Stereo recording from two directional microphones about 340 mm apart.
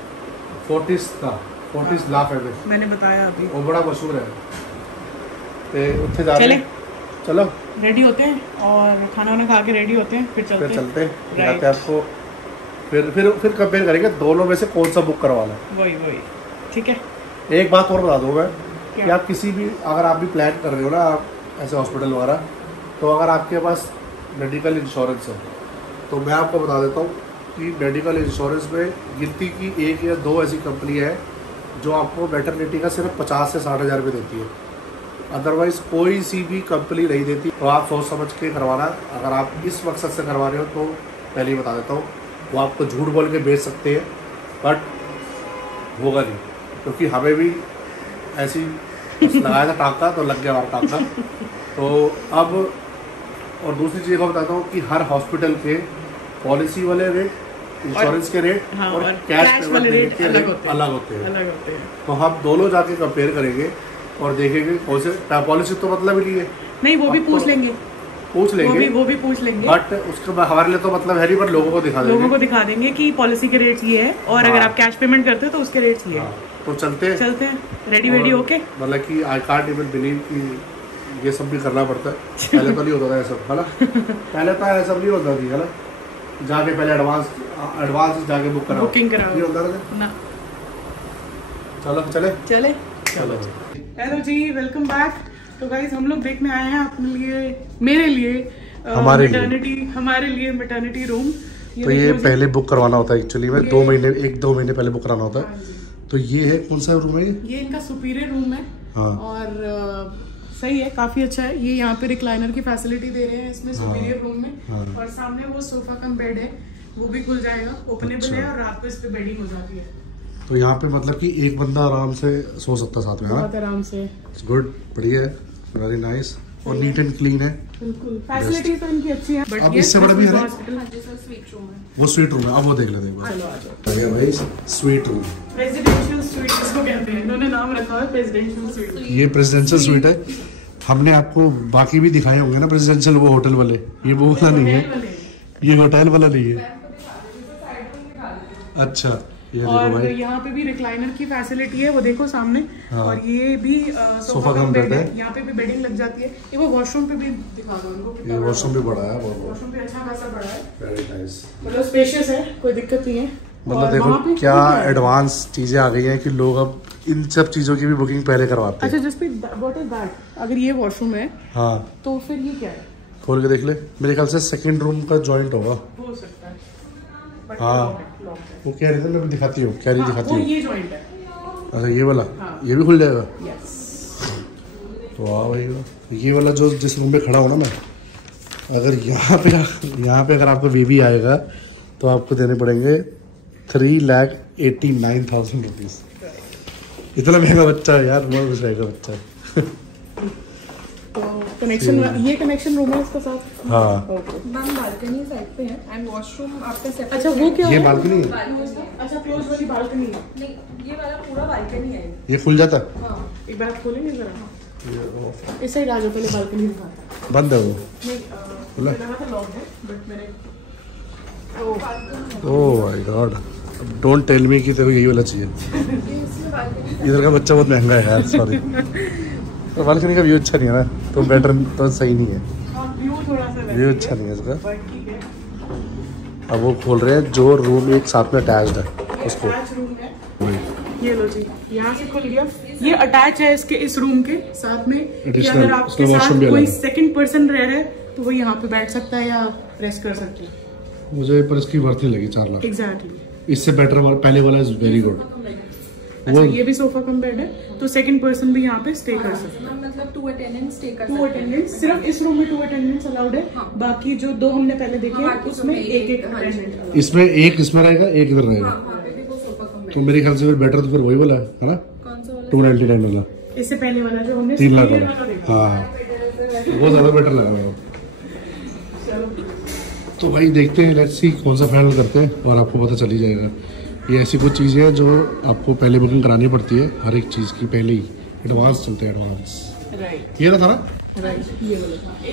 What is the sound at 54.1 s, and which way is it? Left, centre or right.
Speech, centre.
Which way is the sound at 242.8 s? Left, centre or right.
Right.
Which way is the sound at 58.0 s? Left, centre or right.
Centre.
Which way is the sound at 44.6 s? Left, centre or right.
Centre.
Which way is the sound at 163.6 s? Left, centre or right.
Centre.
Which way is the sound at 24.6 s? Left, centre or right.
Centre.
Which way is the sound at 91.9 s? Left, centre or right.
Centre.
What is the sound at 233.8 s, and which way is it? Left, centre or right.
A man's voice, centre.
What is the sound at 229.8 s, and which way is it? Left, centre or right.
A man's voice, centre.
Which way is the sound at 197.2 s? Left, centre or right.
Centre.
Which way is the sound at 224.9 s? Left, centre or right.
Centre.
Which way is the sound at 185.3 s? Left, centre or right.
Centre.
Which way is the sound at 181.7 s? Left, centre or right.
Centre.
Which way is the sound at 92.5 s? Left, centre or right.
Centre.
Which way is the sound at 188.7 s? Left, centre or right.
Left.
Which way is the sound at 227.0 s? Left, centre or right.
Centre.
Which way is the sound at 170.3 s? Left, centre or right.
Centre.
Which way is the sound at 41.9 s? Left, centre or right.
Centre.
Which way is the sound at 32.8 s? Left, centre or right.
Centre.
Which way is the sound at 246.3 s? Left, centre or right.
Right.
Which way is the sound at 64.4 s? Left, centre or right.
Centre.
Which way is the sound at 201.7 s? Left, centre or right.
Centre.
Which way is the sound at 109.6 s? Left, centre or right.
Centre.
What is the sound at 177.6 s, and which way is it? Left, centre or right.
Speech, centre.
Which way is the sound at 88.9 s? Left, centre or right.
Centre.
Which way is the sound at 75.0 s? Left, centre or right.
Centre.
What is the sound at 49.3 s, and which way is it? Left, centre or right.
Speech, centre.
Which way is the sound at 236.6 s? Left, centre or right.
Centre.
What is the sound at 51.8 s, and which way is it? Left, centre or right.
Speech, centre.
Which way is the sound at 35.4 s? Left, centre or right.
Centre.